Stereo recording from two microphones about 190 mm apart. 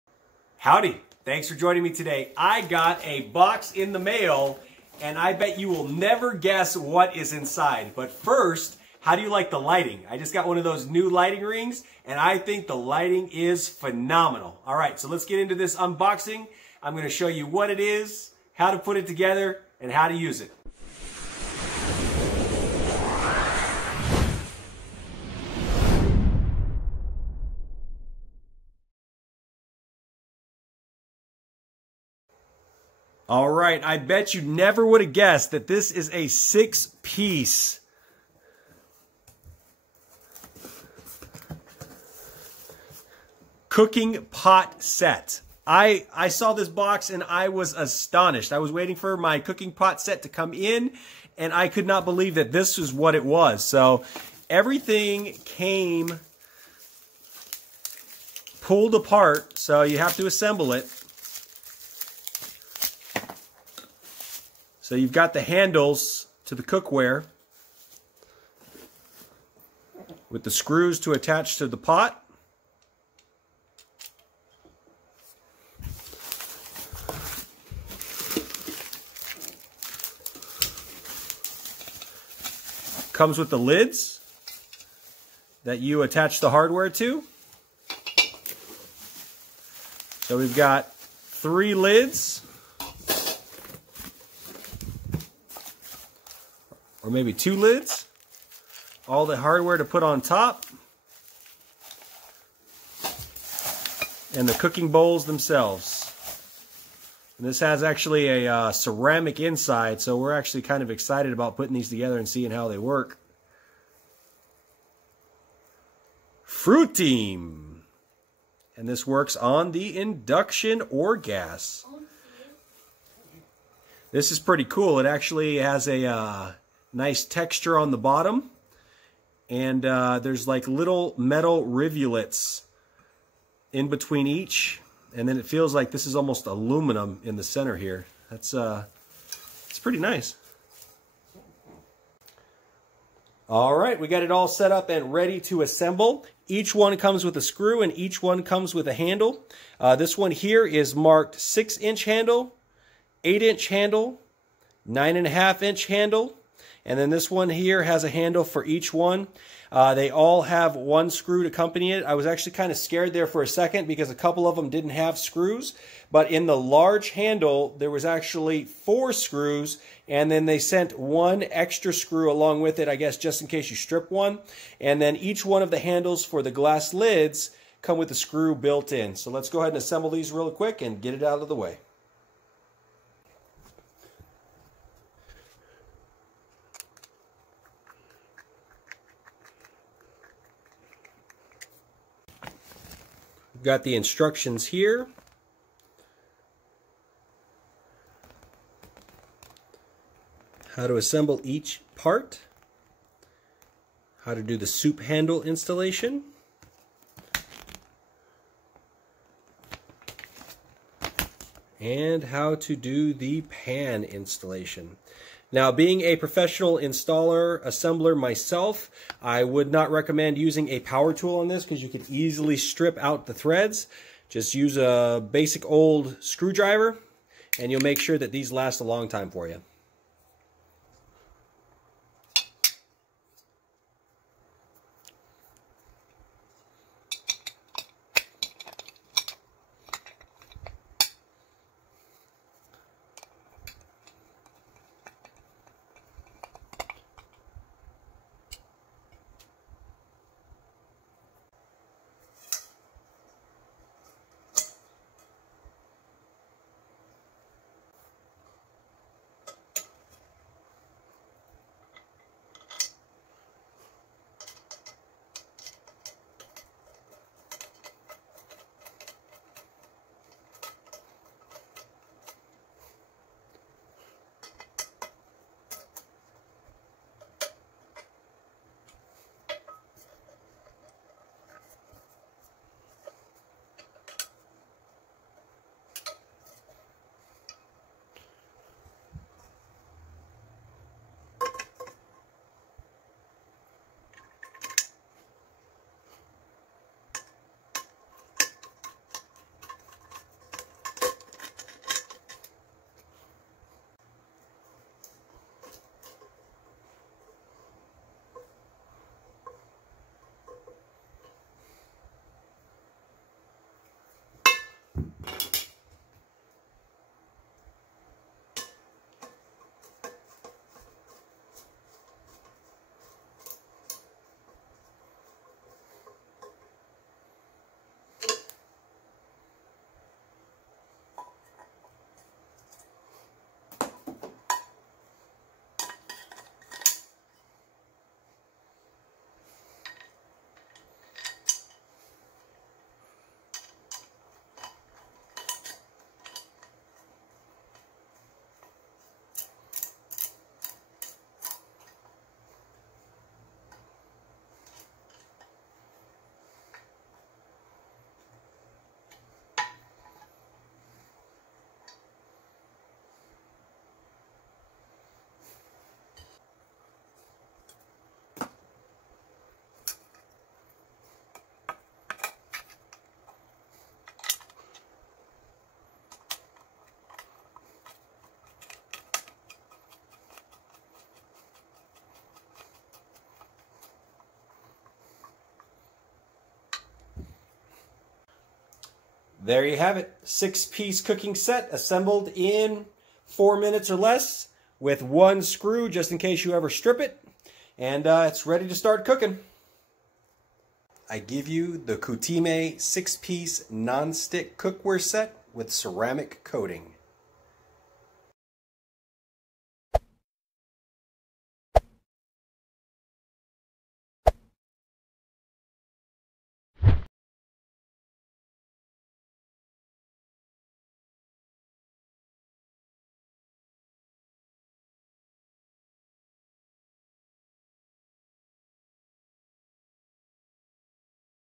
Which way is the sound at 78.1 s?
Centre (ahead or behind).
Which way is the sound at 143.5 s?
10° left (ahead or behind).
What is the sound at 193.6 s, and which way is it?
Speech, 5° right (ahead or behind).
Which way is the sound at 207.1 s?
5° right (ahead or behind).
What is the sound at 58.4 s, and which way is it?
Speech, 5° right (ahead or behind).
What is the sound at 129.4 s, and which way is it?
Speech, 5° right (ahead or behind).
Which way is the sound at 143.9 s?
10° left (ahead or behind).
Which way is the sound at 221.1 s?
15° left (ahead or behind).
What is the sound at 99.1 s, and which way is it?
Speech, 5° right (ahead or behind).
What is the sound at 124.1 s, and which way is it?
Speech, 5° right (ahead or behind).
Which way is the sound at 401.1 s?
Centre (ahead or behind).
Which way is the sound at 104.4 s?
5° right (ahead or behind).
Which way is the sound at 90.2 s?
5° right (ahead or behind).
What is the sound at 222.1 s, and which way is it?
Speech, 10° left (ahead or behind).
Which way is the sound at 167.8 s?
5° left (ahead or behind).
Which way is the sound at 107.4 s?
5° right (ahead or behind).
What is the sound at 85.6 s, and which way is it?
Speech, 10° right (ahead or behind).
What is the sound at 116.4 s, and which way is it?
Speech, centre (ahead or behind).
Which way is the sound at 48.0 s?
5° right (ahead or behind).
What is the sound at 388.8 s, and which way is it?
Clicking, 5° right (ahead or behind).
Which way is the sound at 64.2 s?
5° right (ahead or behind).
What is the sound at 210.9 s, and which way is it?
Speech, 10° right (ahead or behind).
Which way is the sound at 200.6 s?
5° right (ahead or behind).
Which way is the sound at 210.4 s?
20° right (ahead or behind).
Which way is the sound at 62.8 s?
5° right (ahead or behind).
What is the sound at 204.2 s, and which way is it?
Speech, 5° right (ahead or behind).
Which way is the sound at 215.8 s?
5° right (ahead or behind).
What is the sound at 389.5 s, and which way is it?
Speech, 5° right (ahead or behind).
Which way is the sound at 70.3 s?
Centre (ahead or behind).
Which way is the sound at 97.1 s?
30° right (ahead or behind).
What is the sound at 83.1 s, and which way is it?
Speech, 10° right (ahead or behind).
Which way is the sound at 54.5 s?
5° right (ahead or behind).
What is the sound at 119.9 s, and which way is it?
Speech, 5° right (ahead or behind).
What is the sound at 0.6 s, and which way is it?
A man's voice, centre (ahead or behind).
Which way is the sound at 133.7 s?
5° right (ahead or behind).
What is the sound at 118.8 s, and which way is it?
Speech, 5° right (ahead or behind).